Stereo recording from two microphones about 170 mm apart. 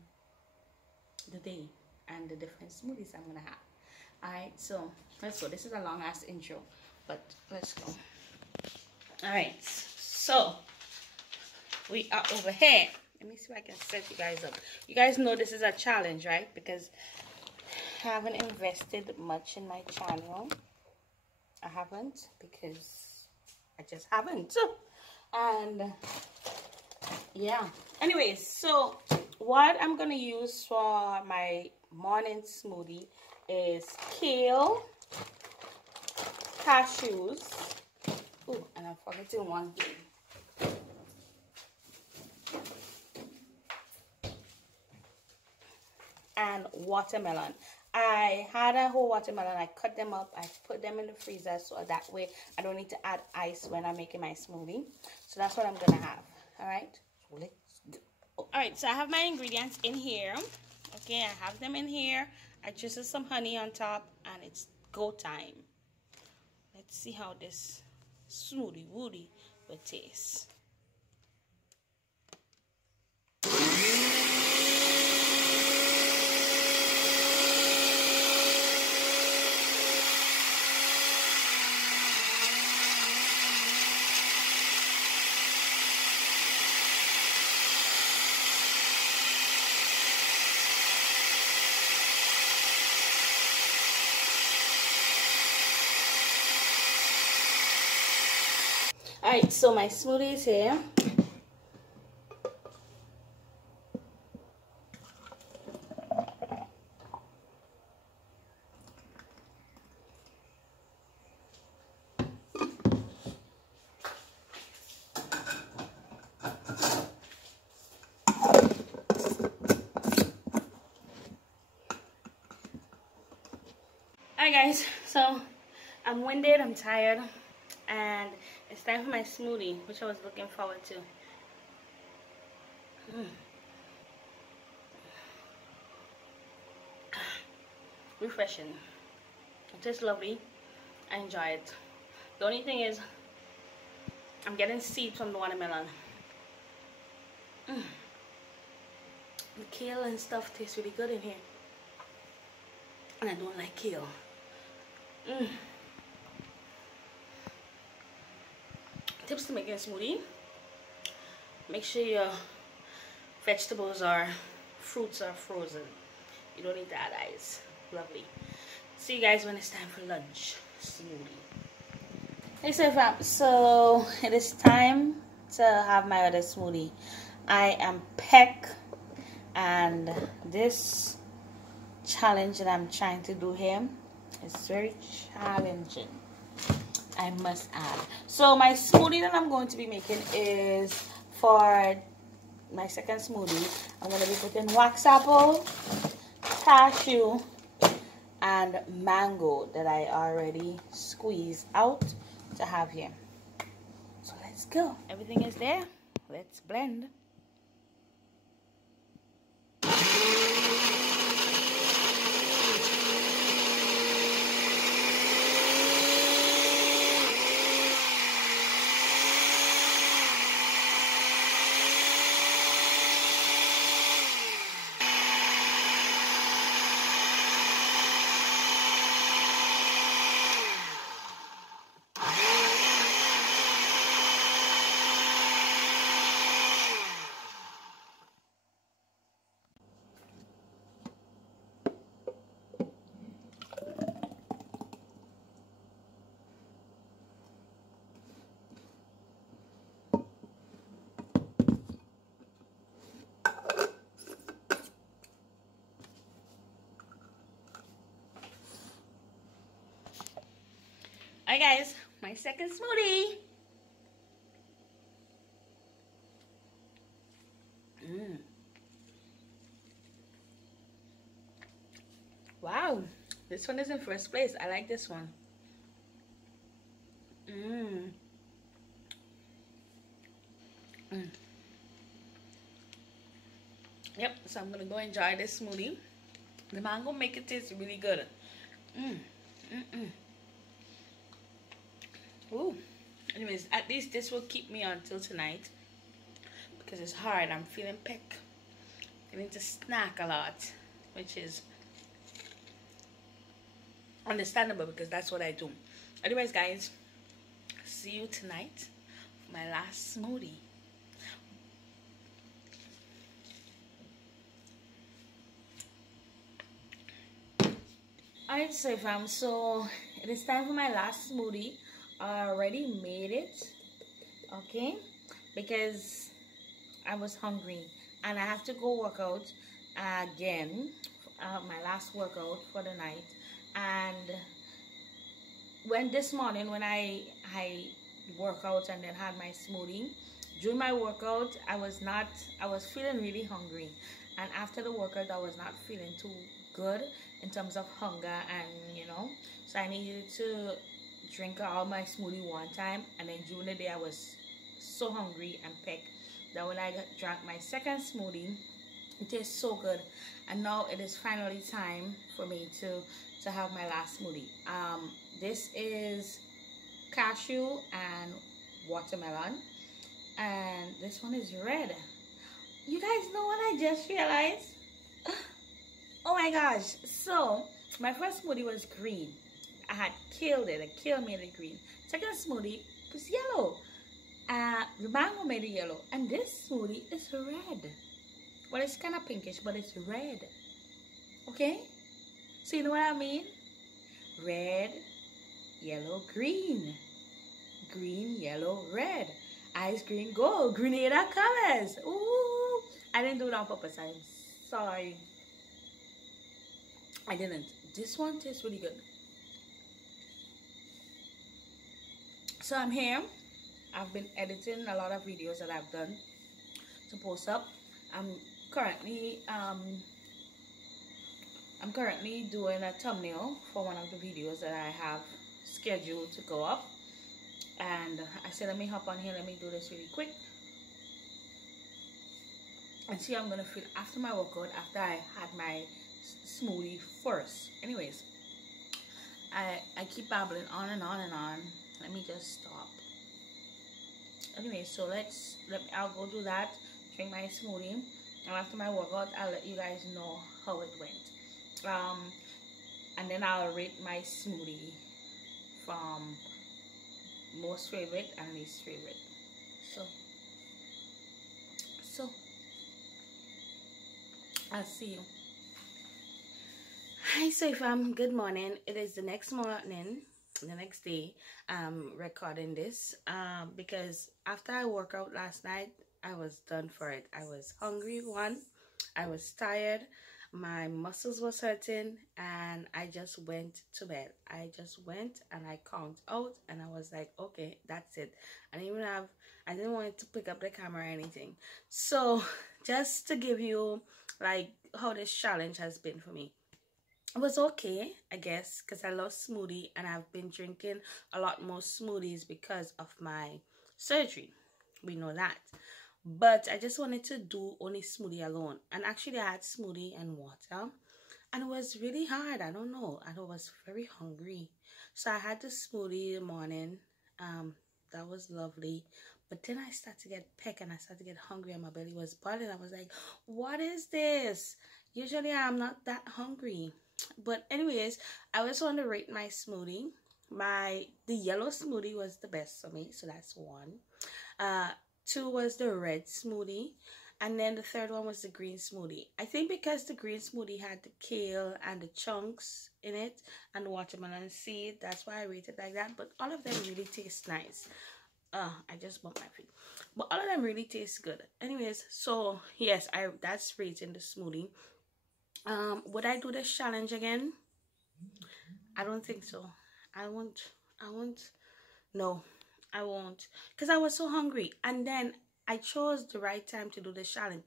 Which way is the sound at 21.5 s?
5° right (ahead or behind).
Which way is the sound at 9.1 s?
5° right (ahead or behind).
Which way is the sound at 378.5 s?
10° right (ahead or behind).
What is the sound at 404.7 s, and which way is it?
Speech, centre (ahead or behind).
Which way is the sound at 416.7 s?
Centre (ahead or behind).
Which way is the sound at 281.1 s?
10° right (ahead or behind).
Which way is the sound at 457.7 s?
Centre (ahead or behind).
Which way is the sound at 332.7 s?
Centre (ahead or behind).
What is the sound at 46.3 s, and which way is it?
Frying, 5° left (ahead or behind).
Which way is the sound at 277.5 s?
10° right (ahead or behind).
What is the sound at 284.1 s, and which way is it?
A woman's voice, 10° right (ahead or behind).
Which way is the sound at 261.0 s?
5° right (ahead or behind).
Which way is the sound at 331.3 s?
10° right (ahead or behind).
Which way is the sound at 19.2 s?
5° right (ahead or behind).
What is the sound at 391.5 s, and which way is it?
A woman's voice, centre (ahead or behind).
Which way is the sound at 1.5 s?
5° right (ahead or behind).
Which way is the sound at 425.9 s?
5° right (ahead or behind).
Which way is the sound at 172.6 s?
10° right (ahead or behind).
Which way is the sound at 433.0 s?
5° right (ahead or behind).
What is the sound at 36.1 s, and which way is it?
Crumpling, 25° left (ahead or behind).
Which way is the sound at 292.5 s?
Centre (ahead or behind).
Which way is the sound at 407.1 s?
Centre (ahead or behind).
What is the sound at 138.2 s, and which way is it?
Speech, centre (ahead or behind).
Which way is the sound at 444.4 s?
Centre (ahead or behind).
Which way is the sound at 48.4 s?
Centre (ahead or behind).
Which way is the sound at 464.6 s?
Centre (ahead or behind).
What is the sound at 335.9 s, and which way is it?
Speech, 5° right (ahead or behind).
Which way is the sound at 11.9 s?
10° right (ahead or behind).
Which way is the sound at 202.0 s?
Centre (ahead or behind).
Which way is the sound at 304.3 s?
10° right (ahead or behind).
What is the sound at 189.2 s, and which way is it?
A woman's voice, centre (ahead or behind).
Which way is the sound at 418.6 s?
10° right (ahead or behind).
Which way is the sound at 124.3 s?
5° right (ahead or behind).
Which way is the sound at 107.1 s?
15° left (ahead or behind).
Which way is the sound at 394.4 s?
Centre (ahead or behind).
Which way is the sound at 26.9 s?
5° left (ahead or behind).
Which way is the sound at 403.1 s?
5° right (ahead or behind).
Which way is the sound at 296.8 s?
15° right (ahead or behind).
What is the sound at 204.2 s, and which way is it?
A woman's voice, 10° right (ahead or behind).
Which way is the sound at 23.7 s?
Centre (ahead or behind).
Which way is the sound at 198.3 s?
Centre (ahead or behind).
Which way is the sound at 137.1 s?
Centre (ahead or behind).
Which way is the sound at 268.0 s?
Centre (ahead or behind).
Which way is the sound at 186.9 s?
5° left (ahead or behind).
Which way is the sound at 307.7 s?
10° right (ahead or behind).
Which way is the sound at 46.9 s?
Centre (ahead or behind).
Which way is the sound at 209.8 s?
15° right (ahead or behind).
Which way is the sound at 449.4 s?
Centre (ahead or behind).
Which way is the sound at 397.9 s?
Centre (ahead or behind).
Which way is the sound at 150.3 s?
Centre (ahead or behind).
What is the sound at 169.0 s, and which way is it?
A woman's voice, centre (ahead or behind).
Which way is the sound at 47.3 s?
Centre (ahead or behind).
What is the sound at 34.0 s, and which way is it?
A woman's voice, 5° left (ahead or behind).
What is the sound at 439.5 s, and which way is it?
A woman's voice, centre (ahead or behind).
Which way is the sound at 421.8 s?
10° right (ahead or behind).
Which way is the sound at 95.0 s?
5° right (ahead or behind).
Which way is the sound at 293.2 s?
15° right (ahead or behind).